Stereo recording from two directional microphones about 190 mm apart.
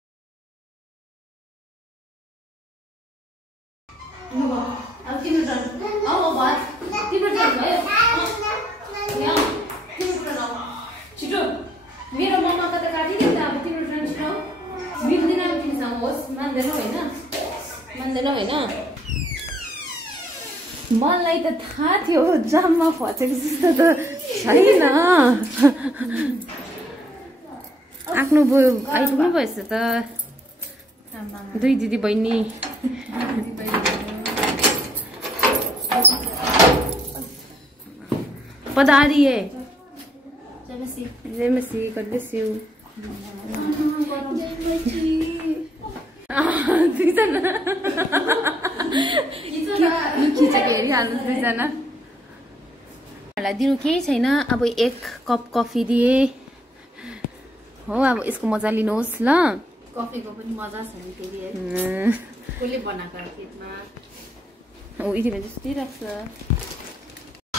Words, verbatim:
अब तिम्रो टर्न अब बस तिम्रो टर्न भयो यहाँ तिम्रो टर्न अब छिटो मेरो मम्मा कता काटिदियो त अब तिम्रो टर्न छिटो मिल्दैन तिमीसँग होस् मान्दैनौ हैन मान्दैनौ हैन मलाई त थाहा थियो जाममा फसेको जस्तो त छैन आफ्नो आइपुग्नु भएछ त दुई दिदी बहिनी पधारिए जय मसी God bless you दुईजना खिचेको हेरिहाल्नु दुईजना दिनु केही छैन अब एक कप कफी दिए हो अब यसको मजा लिनुहोस् ल कफीको पनि मजा छ नि फेरि कोले बनाएको खेतमा ओ यति बेला जस्तै राख्छ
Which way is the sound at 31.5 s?
Centre (ahead or behind).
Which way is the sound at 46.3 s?
5° right (ahead or behind).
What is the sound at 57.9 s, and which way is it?
Speech, 5° right (ahead or behind).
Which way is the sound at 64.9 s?
10° right (ahead or behind).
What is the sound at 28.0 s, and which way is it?
Speech, 15° right (ahead or behind).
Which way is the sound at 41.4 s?
5° right (ahead or behind).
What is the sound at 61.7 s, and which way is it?
Speech, 10° right (ahead or behind).